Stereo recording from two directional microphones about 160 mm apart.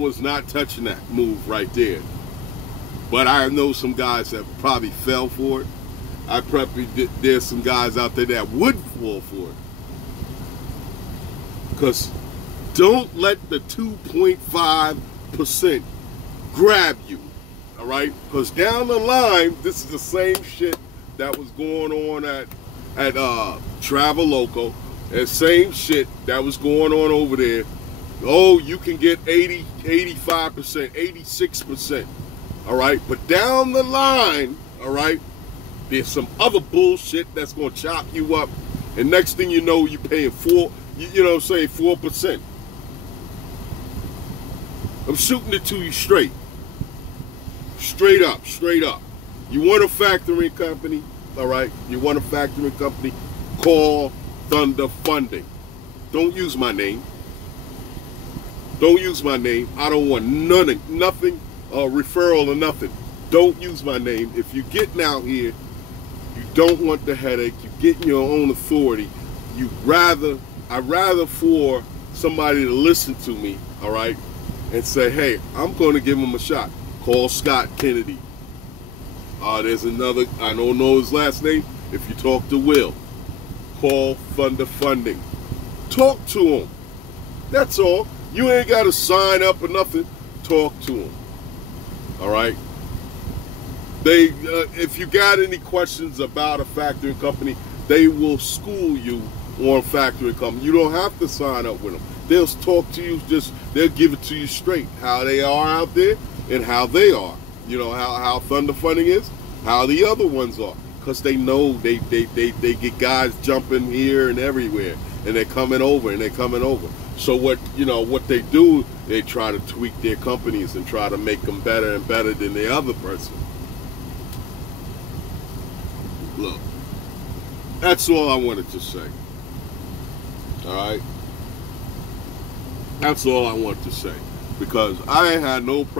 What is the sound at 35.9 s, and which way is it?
Speech, 10° left (ahead or behind).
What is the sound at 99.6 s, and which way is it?
Speech, 10° left (ahead or behind).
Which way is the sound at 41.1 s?
10° left (ahead or behind).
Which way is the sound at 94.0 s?
10° left (ahead or behind).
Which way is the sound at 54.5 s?
15° left (ahead or behind).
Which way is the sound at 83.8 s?
10° left (ahead or behind).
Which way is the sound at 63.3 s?
15° left (ahead or behind).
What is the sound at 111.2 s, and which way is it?
Speech, 10° left (ahead or behind).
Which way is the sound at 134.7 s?
15° left (ahead or behind).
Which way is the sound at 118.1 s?
10° left (ahead or behind).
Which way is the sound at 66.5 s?
15° left (ahead or behind).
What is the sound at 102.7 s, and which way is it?
Speech, 20° left (ahead or behind).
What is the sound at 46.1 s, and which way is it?
Speech, 25° left (ahead or behind).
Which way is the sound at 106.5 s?
15° left (ahead or behind).